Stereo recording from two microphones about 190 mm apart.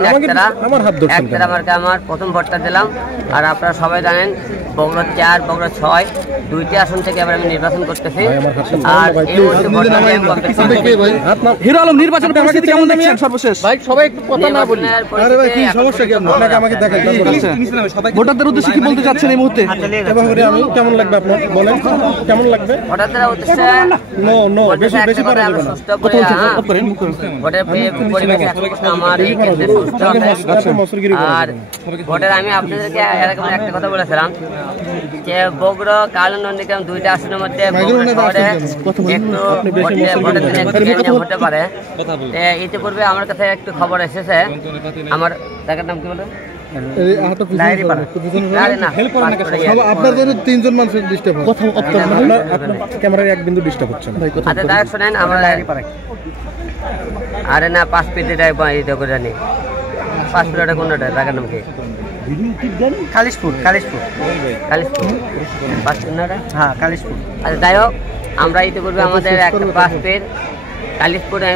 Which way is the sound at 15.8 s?
60° right (ahead or behind).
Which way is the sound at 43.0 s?
10° left (ahead or behind).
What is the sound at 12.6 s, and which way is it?
Speech, 15° right (ahead or behind).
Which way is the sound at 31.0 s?
10° left (ahead or behind).